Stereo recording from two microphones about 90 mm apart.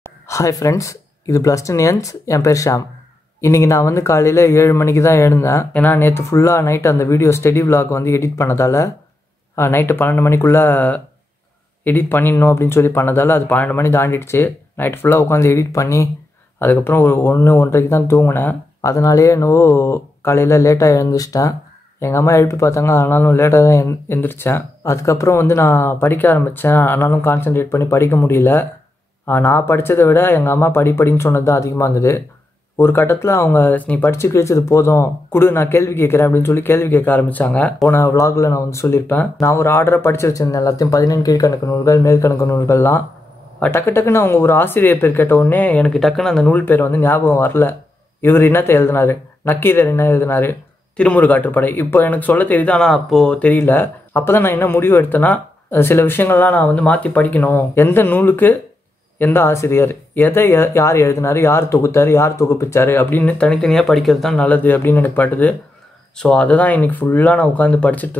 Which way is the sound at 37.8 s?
30° left (ahead or behind).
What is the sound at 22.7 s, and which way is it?
Speech, 30° left (ahead or behind).